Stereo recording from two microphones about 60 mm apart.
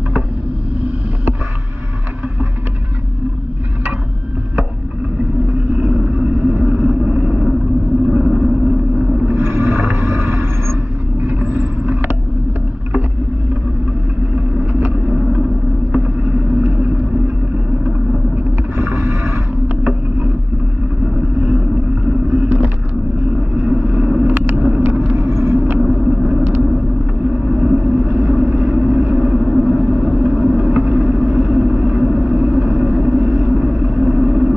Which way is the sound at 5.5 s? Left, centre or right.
Centre.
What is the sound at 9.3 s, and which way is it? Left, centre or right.
Vehicle, right.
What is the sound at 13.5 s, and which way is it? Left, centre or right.
Vehicle, centre.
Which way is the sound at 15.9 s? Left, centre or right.
Centre.